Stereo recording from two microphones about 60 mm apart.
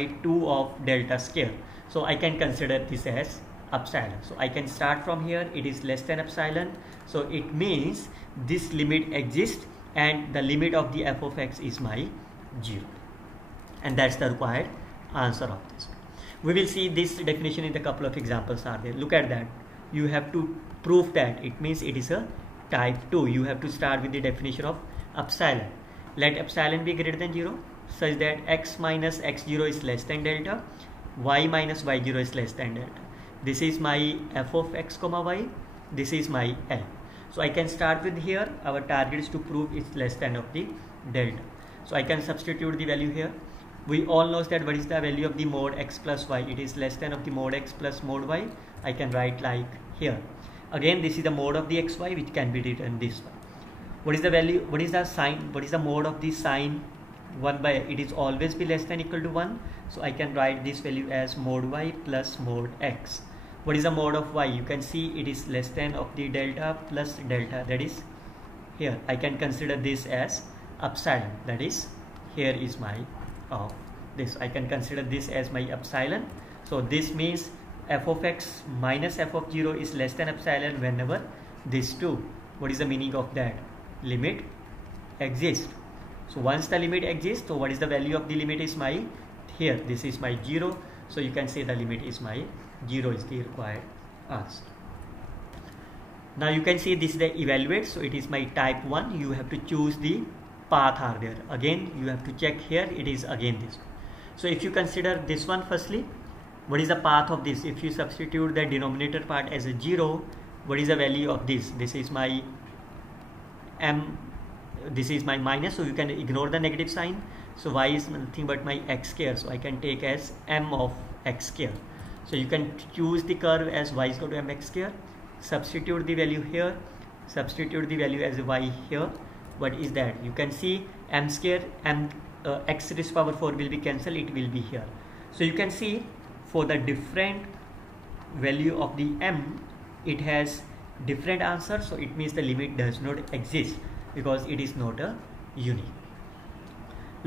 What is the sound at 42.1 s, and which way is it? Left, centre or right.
A man's voice, centre.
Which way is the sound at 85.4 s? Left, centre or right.
Centre.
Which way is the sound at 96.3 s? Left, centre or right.
Centre.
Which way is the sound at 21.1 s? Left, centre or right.
Centre.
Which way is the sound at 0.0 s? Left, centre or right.
Centre.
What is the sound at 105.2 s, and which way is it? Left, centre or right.
Speech, centre.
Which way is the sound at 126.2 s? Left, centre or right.
Centre.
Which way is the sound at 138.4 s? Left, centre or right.
Centre.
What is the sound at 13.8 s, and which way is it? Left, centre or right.
Speech, centre.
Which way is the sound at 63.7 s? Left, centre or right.
Centre.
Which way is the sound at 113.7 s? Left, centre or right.
Centre.